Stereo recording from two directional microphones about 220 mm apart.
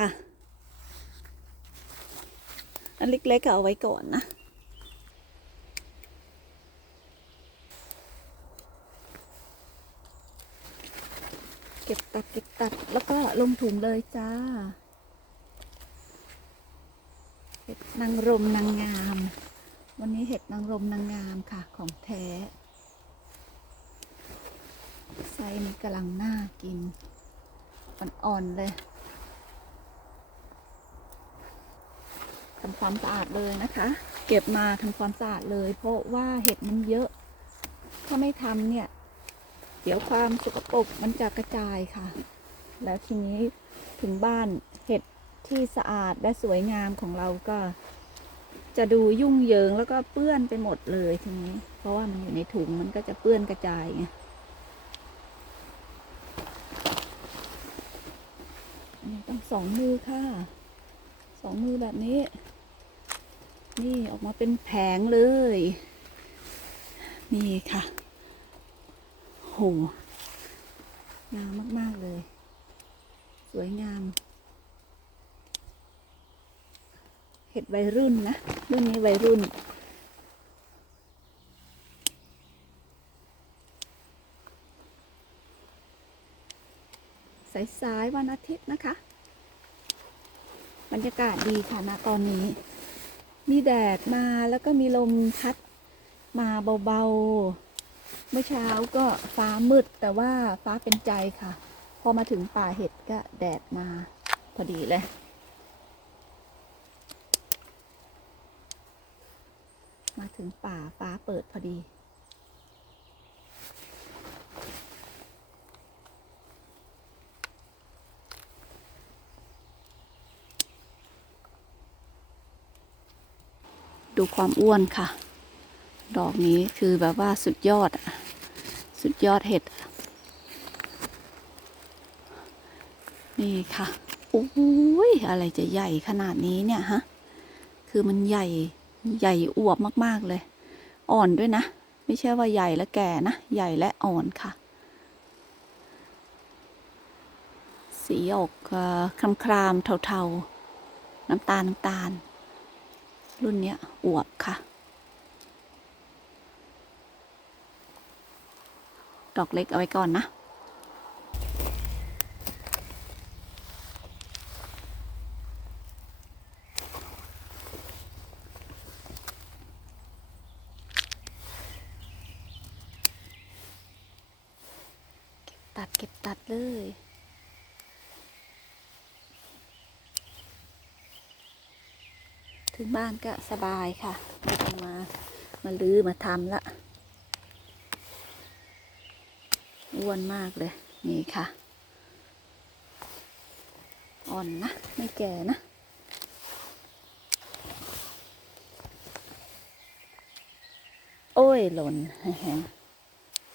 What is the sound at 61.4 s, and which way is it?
Speech, 35° right (ahead or behind).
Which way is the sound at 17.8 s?
45° right (ahead or behind).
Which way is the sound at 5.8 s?
40° left (ahead or behind).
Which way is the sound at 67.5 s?
30° right (ahead or behind).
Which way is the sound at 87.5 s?
40° right (ahead or behind).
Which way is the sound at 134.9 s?
Centre (ahead or behind).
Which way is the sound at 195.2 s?
10° right (ahead or behind).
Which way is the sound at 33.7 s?
45° right (ahead or behind).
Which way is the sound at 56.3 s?
20° right (ahead or behind).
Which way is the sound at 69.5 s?
35° right (ahead or behind).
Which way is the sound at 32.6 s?
40° right (ahead or behind).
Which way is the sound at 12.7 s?
25° right (ahead or behind).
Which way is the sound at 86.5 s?
35° right (ahead or behind).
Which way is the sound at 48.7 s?
40° right (ahead or behind).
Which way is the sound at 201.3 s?
10° right (ahead or behind).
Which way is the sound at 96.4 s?
30° right (ahead or behind).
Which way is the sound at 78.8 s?
25° right (ahead or behind).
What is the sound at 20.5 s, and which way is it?
Speech, 40° right (ahead or behind).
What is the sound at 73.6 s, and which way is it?
Speech, 40° right (ahead or behind).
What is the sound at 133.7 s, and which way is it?
Speech, 5° right (ahead or behind).